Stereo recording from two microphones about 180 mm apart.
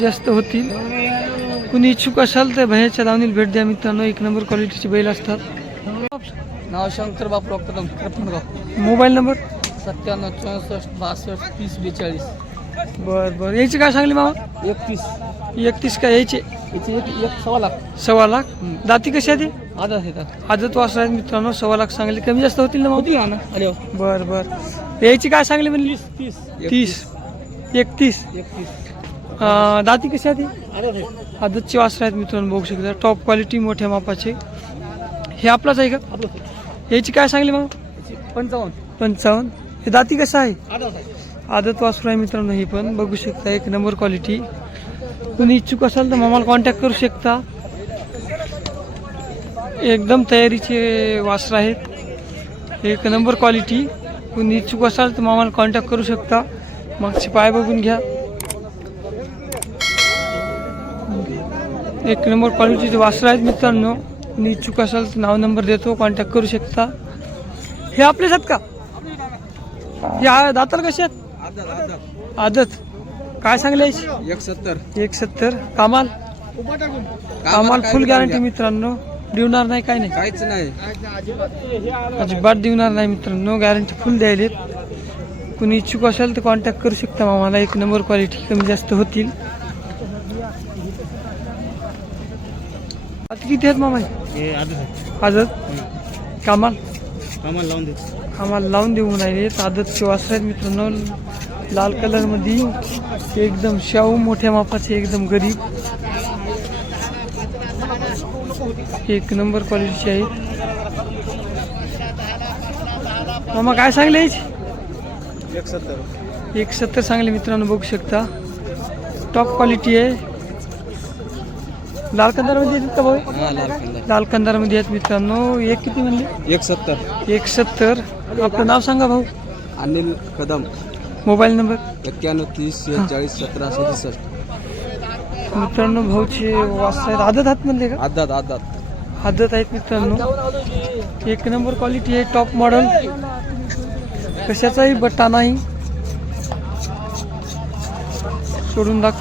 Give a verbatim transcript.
जास्त होतील. कुणी इच्छुक असाल तर भैयाच्या दावणीला भेट द्या मित्रांनो. एक नंबर क्वालिटीची बैल असतात. नाव शंकर बापू कदम करपणगाव. मोबाईल नंबर सत्त्याण्णव चौसष्ट बासष्ट तीस बेचाळीस. बरं बरं यायचे काय सांगले मामा? एकतीस. एकतीस काय यायचे? याचे एक एक सव्वा लाख. सव्वा लाख. दाती कशी आहे? आदत येतात. आदत वासर आहेत मित्रांनो. सव्वा लाख सांगले. कमी जास्त होतील ना होती ना? अरे बरं बरं यायची काय सांगले म्हणली? तीस. तीस एकतीस एकतीस. दाती कशी आहे? आदतची वासर आहेत मित्रांनो. बघू शकता टॉप क्वालिटी मोठ्या मापाचे. हे आपलाच आहे का? याची काय सांगली मग? पंचावन्न. पंचावन्न. हे दाती कसं आहे? आदत वासरू आहे मित्रांनो. हे पण बघू शकता एक नंबर क्वालिटी. तुम्ही इच्छुक असाल तर मामाला कॉन्टॅक्ट करू शकता. एकदम तयारीचे वासर आहेत. एक नंबर क्वालिटी. तुम्ही इच्छुक असाल तर मामाला कॉन्टॅक्ट करू शकता. मागचे पाय बघून घ्या. एक नंबर क्वालिटीचे वासर आहेत मित्रांनो. तुम्ही इच्छुक असाल तर नाव नंबर देतो, कॉन्टॅक्ट करू शकता. हे आपलेच आहेत का? या दातार कसे आहेत? आदत. काय सांगले? एक सत्तर. एक सत्तर. कामाल कामाल फुल गॅरंटी मित्रांनो. देणार नाही काय नाही? काहीच नाही. अजिबात देणार नाही मित्रांनो. गॅरंटी फुल द्यायलेत. कुणी इच्छुक असेल तर कॉन्टॅक्ट करू शकता मामाला. एक नंबर क्वालिटी. कमी जास्त होतील. आता किती आहेत मामा? आदत. कामाल कामाल लावून देऊ. कामाल लावून देऊन आहे. आदतचे वासर आहेत मित्रांनो. लाल कलर मध्ये एकदम शाहू मोठ्या मापाचे. एकदम गरीब. एक नंबर क्वालिटीचे आहेत. मामा काय सांगले? एक सत्तर. एक सत्तर सांगले मित्रांनो. बघू शकता टॉप क्वालिटी आहे. लाल कंदारमध्ये आहेत का भाऊ? लाल कंदारमध्ये आहेत मित्रांनो. एक किती म्हणले? एक सत्तर. एक सत्तर. आपलं नाव सांगा भाऊ. अनिल कदम. मोबाईल नंबर एक्क्याण्णव तीस चाळीस सतरा सदुसष्ट. मित्रांनो भाऊचे वासर आहेत. आदत हात म्हणले का? आदत आदत आदत आहेत मित्रांनो. एक नंबर क्वालिटी आहे. Top model. कशाचाही बट्टा नाही. सोडून दाखव.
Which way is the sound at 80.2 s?
65° left (ahead or behind).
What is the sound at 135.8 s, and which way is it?
Speech, 10° left (ahead or behind).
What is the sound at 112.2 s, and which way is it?
Vehicle, 50° left (ahead or behind).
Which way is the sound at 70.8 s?
30° left (ahead or behind).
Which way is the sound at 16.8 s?
30° right (ahead or behind).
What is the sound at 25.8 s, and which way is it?
Speech, 40° right (ahead or behind).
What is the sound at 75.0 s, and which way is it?
Speech, 15° left (ahead or behind).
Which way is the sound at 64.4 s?
15° left (ahead or behind).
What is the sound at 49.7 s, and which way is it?
Speech, 5° left (ahead or behind).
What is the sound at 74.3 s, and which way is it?
Speech, 70° left (ahead or behind).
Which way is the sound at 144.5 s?
15° left (ahead or behind).